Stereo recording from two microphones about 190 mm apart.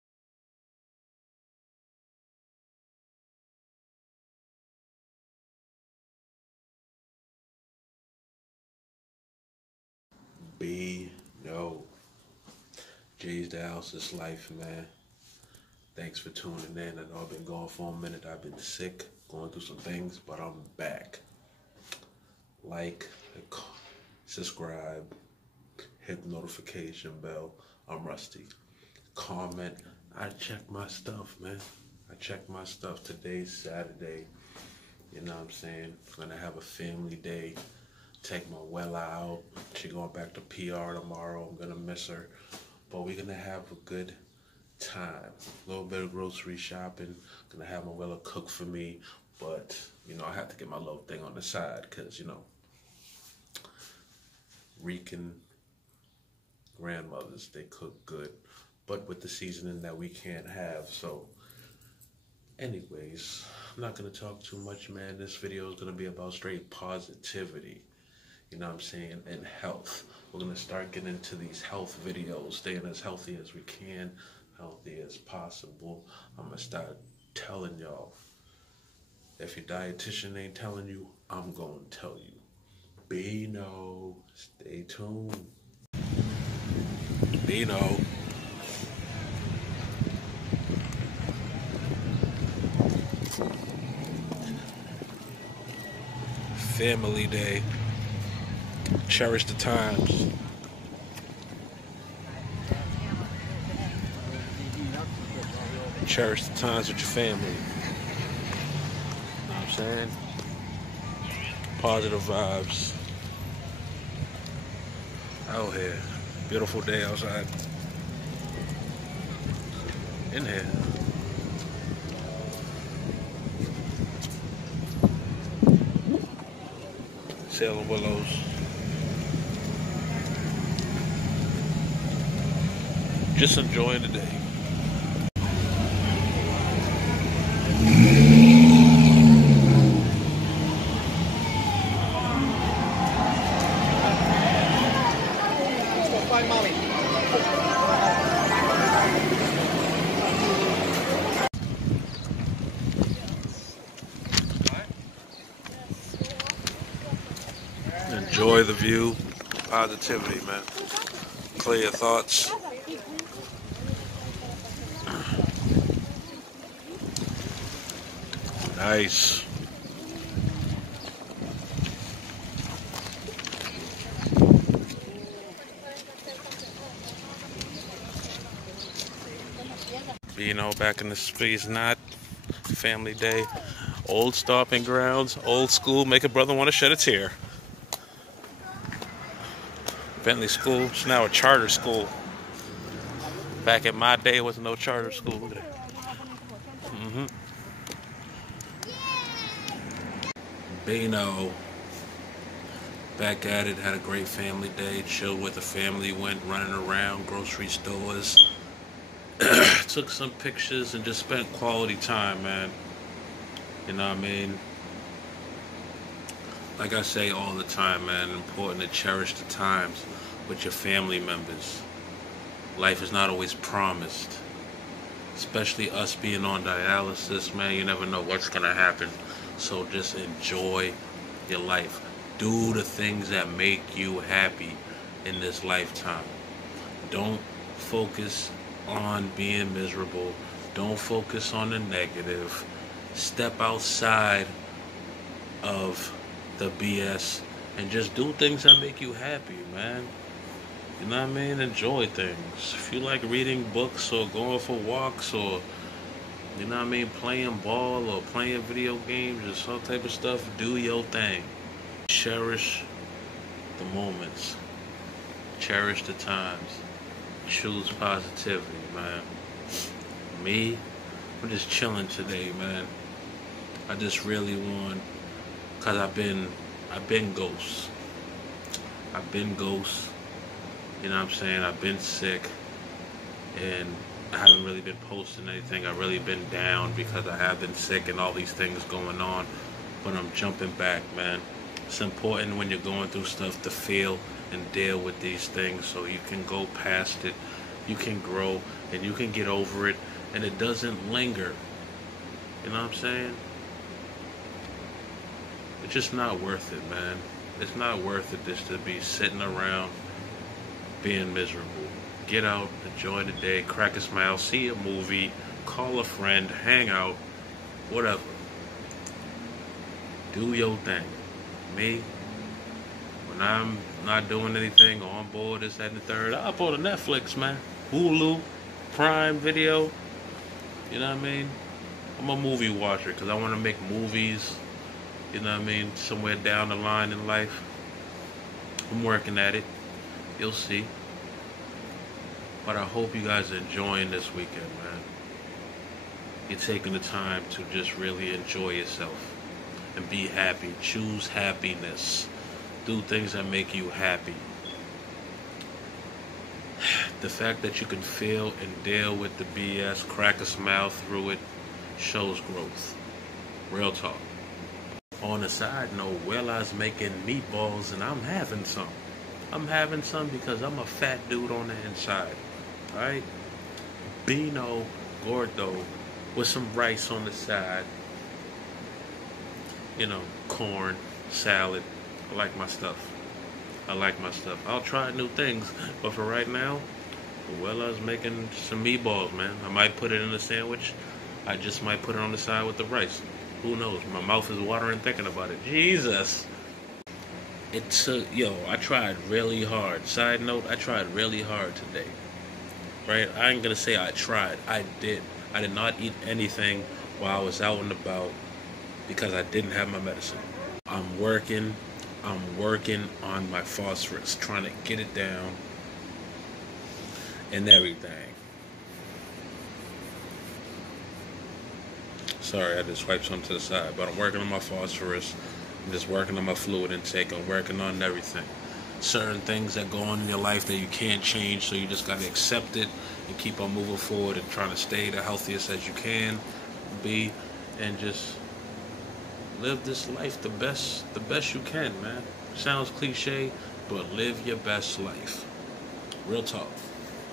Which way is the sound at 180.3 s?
Centre (ahead or behind).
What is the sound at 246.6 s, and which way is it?
Speech, centre (ahead or behind).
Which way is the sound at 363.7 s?
10° right (ahead or behind).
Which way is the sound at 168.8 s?
5° right (ahead or behind).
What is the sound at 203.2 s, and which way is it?
Speech, centre (ahead or behind).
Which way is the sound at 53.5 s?
Centre (ahead or behind).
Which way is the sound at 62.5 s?
Centre (ahead or behind).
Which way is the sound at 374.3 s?
5° right (ahead or behind).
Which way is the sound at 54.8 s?
Centre (ahead or behind).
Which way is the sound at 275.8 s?
5° right (ahead or behind).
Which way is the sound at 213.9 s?
Centre (ahead or behind).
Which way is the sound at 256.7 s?
5° right (ahead or behind).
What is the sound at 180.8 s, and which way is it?
Speech, centre (ahead or behind).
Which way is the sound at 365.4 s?
15° right (ahead or behind).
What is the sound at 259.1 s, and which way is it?
Speech, 5° right (ahead or behind).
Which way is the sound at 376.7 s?
10° right (ahead or behind).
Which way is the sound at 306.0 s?
5° right (ahead or behind).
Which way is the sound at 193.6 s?
Centre (ahead or behind).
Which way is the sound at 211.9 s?
5° left (ahead or behind).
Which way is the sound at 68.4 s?
Centre (ahead or behind).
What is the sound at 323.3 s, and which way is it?
Speech, 10° right (ahead or behind).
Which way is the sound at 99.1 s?
5° right (ahead or behind).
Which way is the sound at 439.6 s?
Centre (ahead or behind).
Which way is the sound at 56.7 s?
Centre (ahead or behind).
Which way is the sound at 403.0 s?
5° right (ahead or behind).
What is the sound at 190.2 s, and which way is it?
Speech, 5° left (ahead or behind).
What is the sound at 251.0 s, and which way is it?
Speech, centre (ahead or behind).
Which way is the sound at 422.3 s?
Centre (ahead or behind).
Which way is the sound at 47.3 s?
5° right (ahead or behind).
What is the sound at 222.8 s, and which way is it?
Speech, 5° right (ahead or behind).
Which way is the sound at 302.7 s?
10° right (ahead or behind).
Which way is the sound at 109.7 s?
15° right (ahead or behind).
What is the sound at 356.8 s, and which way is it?
Speech, 5° right (ahead or behind).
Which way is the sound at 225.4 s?
Centre (ahead or behind).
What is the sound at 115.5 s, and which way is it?
Speech, centre (ahead or behind).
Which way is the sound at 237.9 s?
5° right (ahead or behind).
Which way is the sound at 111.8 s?
5° right (ahead or behind).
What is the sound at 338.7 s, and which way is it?
Speech, 5° right (ahead or behind).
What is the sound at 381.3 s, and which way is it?
Speech, 10° right (ahead or behind).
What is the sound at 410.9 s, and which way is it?
Speech, centre (ahead or behind).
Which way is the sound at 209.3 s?
Centre (ahead or behind).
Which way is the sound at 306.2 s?
5° right (ahead or behind).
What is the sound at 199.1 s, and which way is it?
Children playing, 20° left (ahead or behind).